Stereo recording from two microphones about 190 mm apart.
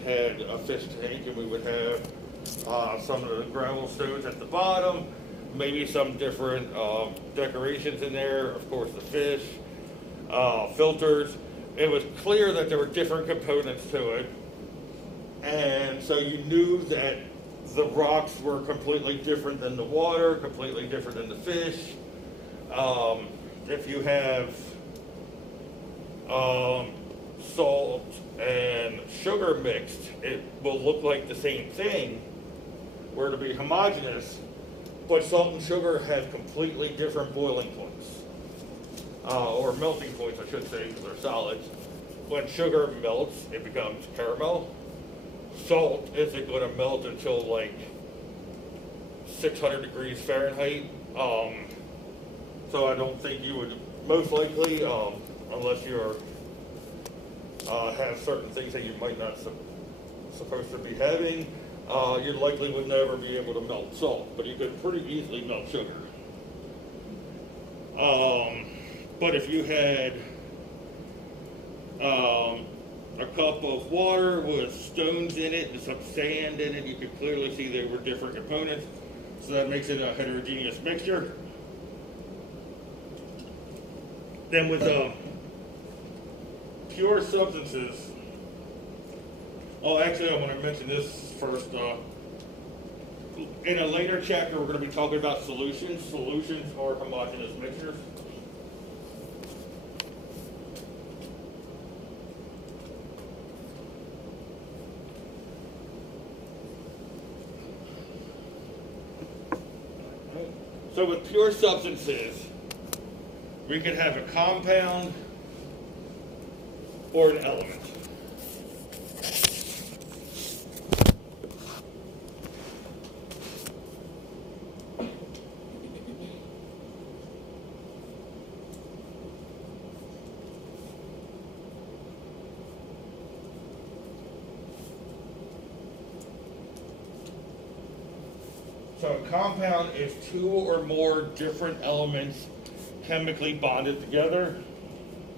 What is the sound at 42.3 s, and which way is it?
A man's voice, 5° right (ahead or behind).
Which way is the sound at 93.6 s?
40° right (ahead or behind).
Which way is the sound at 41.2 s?
5° right (ahead or behind).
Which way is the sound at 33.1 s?
15° right (ahead or behind).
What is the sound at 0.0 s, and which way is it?
A man's voice, 30° right (ahead or behind).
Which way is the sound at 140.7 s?
50° right (ahead or behind).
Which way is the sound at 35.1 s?
20° right (ahead or behind).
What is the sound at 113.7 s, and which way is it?
A man's voice, 45° right (ahead or behind).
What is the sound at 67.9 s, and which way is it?
Speech, 50° right (ahead or behind).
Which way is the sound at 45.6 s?
5° right (ahead or behind).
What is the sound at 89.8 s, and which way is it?
A man's voice, 50° right (ahead or behind).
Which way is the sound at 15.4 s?
20° right (ahead or behind).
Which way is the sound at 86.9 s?
50° right (ahead or behind).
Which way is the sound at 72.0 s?
50° right (ahead or behind).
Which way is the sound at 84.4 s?
50° right (ahead or behind).